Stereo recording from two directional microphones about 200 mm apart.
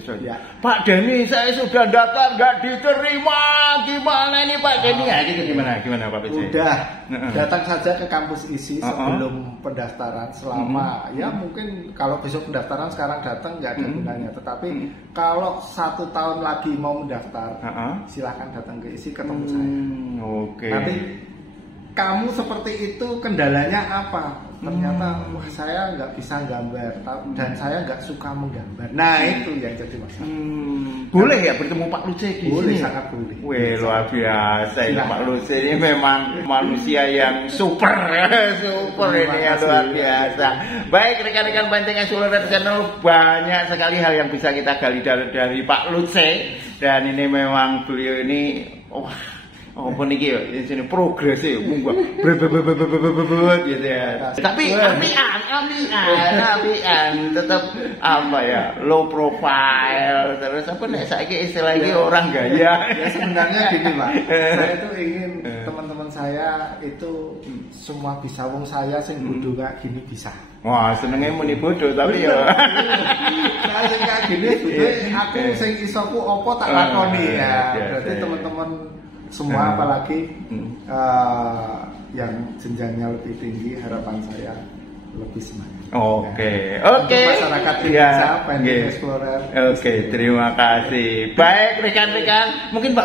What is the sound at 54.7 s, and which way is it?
Speech, 20° right (ahead or behind).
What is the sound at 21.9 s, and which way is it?
A man's voice, 15° right (ahead or behind).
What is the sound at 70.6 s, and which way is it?
A man's voice, 15° left (ahead or behind).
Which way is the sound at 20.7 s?
5° left (ahead or behind).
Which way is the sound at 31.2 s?
10° left (ahead or behind).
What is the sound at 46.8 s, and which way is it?
A man's voice, 10° left (ahead or behind).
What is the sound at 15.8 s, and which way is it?
A man's voice, 15° right (ahead or behind).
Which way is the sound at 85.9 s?
10° left (ahead or behind).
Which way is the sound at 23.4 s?
15° right (ahead or behind).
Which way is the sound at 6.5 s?
20° right (ahead or behind).